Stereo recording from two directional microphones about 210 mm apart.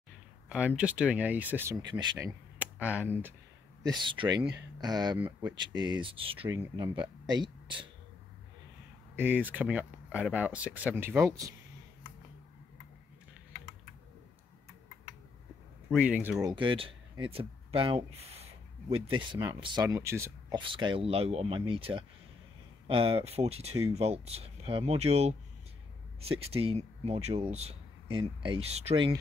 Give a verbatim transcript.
I'm just doing a system commissioning, and this string, um, which is string number eight, is coming up at about six hundred seventy volts. Readings are all good. It's about, with this amount of sun, which is off scale low on my meter, uh, forty-two volts per module, sixteen modules in a string.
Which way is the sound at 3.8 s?
20° right (ahead or behind).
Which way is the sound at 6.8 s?
20° right (ahead or behind).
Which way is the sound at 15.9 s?
5° right (ahead or behind).